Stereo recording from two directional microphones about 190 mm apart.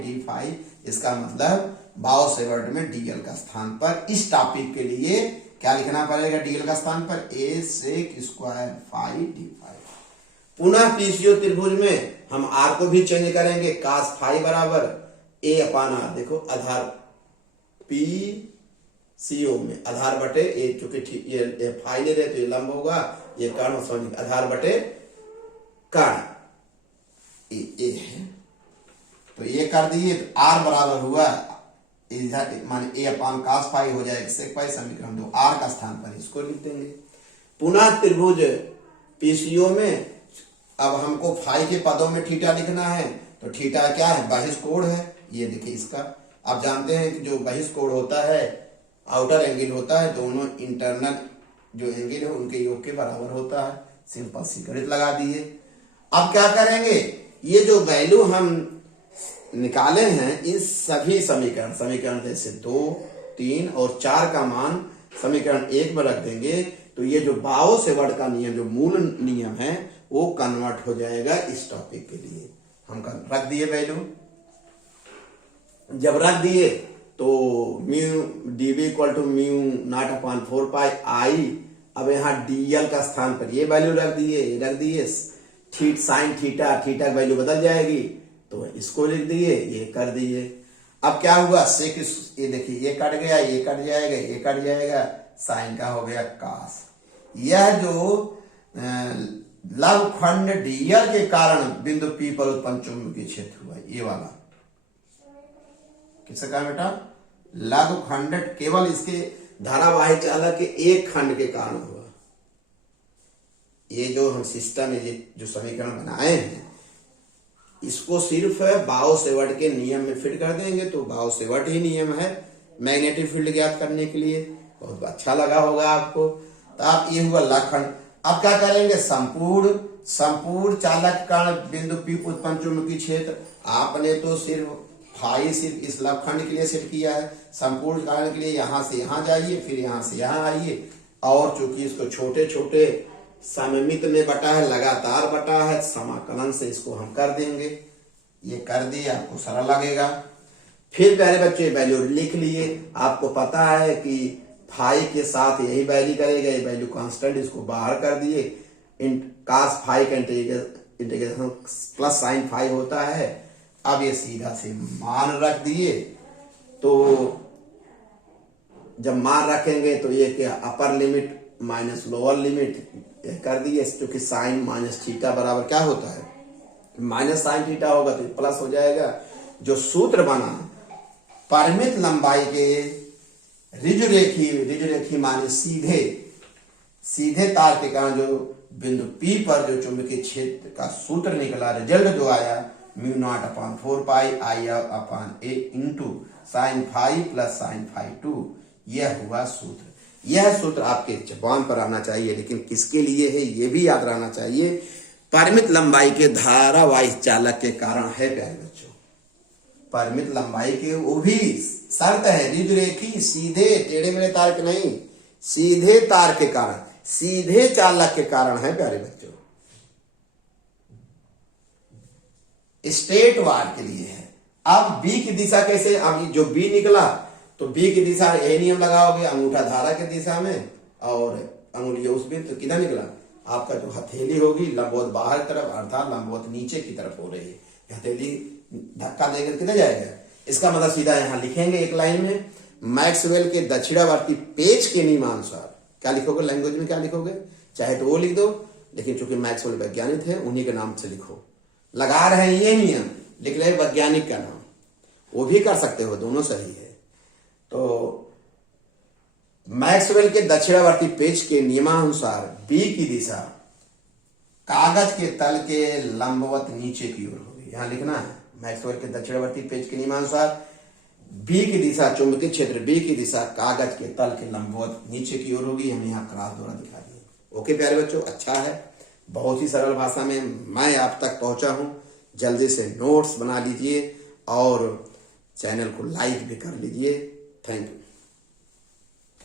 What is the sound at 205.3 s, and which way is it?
A man's voice, 60° left (ahead or behind).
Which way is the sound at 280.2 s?
30° left (ahead or behind).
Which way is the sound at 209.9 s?
15° left (ahead or behind).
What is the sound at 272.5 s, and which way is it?
Speech, 25° left (ahead or behind).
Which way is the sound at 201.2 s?
25° left (ahead or behind).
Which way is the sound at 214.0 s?
25° left (ahead or behind).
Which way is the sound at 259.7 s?
20° left (ahead or behind).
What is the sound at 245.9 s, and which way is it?
Speech, 20° left (ahead or behind).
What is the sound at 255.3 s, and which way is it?
Speech, 25° left (ahead or behind).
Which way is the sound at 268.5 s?
15° left (ahead or behind).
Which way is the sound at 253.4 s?
35° left (ahead or behind).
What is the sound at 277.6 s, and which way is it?
Speech, 40° left (ahead or behind).